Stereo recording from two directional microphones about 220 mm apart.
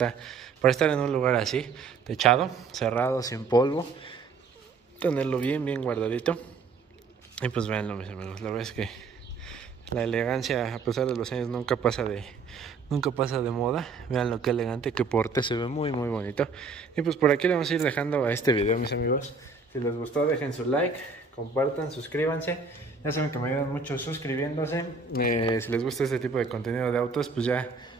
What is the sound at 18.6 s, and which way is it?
Speech, 30° left (ahead or behind).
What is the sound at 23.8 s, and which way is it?
Speech, 10° left (ahead or behind).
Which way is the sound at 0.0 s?
Centre (ahead or behind).